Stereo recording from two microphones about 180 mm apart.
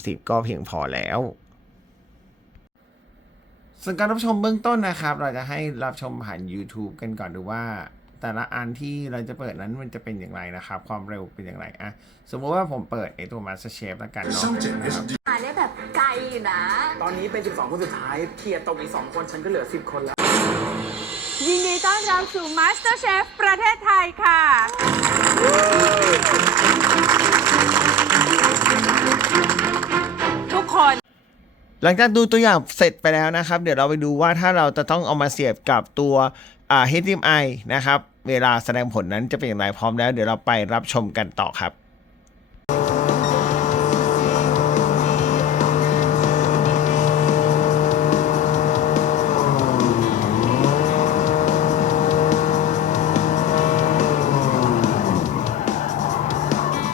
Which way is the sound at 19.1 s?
90° right.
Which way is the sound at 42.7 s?
45° left (ahead or behind).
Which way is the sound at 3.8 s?
Centre (ahead or behind).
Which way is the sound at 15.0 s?
75° right (ahead or behind).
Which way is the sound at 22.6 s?
10° right (ahead or behind).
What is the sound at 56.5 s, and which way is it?
Music, 40° left (ahead or behind).